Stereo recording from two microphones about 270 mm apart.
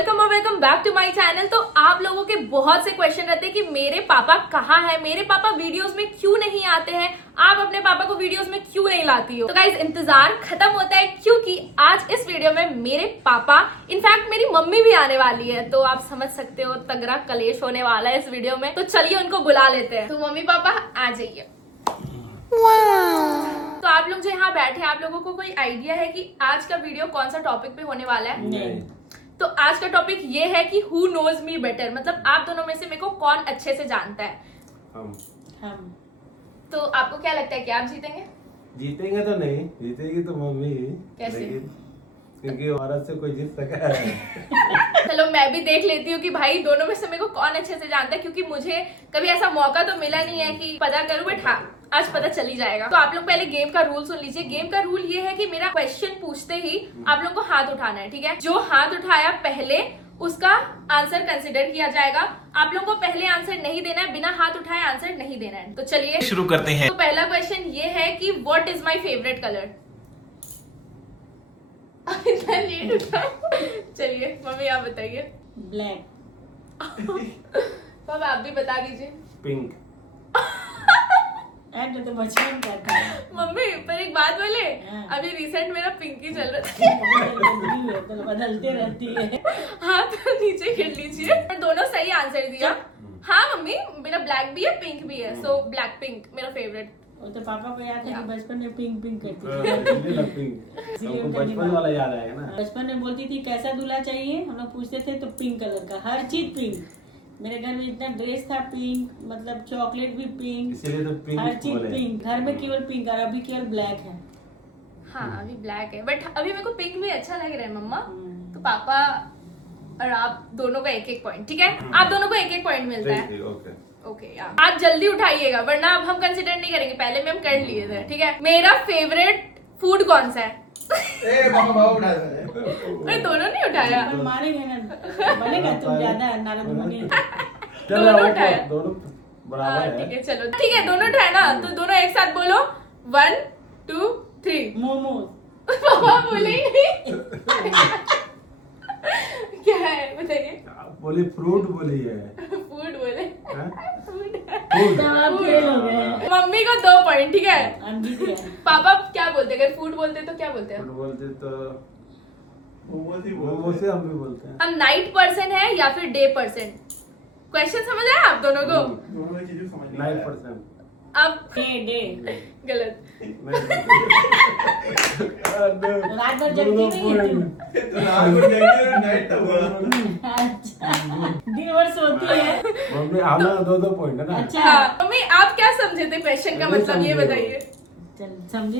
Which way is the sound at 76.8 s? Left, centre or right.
Centre.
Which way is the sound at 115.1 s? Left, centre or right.
Centre.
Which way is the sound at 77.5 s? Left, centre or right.
Centre.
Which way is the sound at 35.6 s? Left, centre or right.
Centre.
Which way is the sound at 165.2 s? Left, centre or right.
Centre.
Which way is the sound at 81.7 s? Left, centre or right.
Centre.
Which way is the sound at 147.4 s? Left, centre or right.
Centre.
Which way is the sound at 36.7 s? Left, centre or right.
Centre.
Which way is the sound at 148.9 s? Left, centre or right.
Centre.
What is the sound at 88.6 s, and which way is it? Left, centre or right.
Speech, centre.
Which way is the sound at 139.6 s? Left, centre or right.
Centre.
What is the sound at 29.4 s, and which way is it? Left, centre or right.
A woman's voice, centre.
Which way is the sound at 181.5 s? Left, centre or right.
Centre.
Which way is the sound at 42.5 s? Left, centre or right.
Centre.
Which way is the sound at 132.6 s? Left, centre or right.
Centre.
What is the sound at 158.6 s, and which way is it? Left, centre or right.
A woman's voice, centre.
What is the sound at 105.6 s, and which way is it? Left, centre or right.
A woman's voice, centre.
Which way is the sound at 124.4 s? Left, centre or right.
Centre.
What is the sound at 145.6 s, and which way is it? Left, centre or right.
A woman's voice, centre.